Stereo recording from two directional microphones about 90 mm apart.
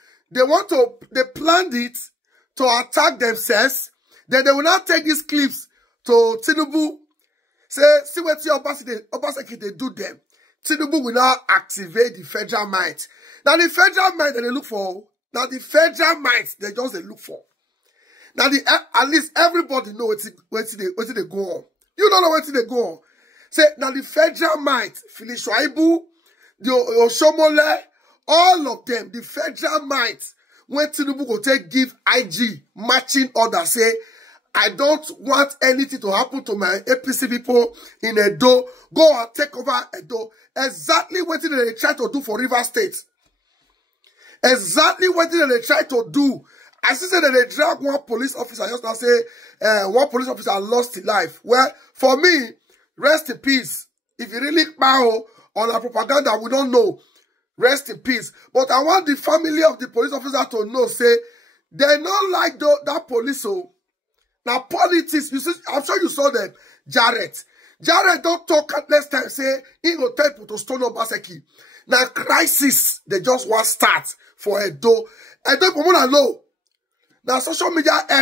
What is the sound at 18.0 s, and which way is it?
Speech, 45° right (ahead or behind).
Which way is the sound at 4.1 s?
40° right (ahead or behind).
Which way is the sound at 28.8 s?
35° right (ahead or behind).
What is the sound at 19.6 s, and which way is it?
Speech, 40° right (ahead or behind).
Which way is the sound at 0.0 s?
45° right (ahead or behind).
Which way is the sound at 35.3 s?
45° right (ahead or behind).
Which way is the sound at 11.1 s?
40° right (ahead or behind).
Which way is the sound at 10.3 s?
50° right (ahead or behind).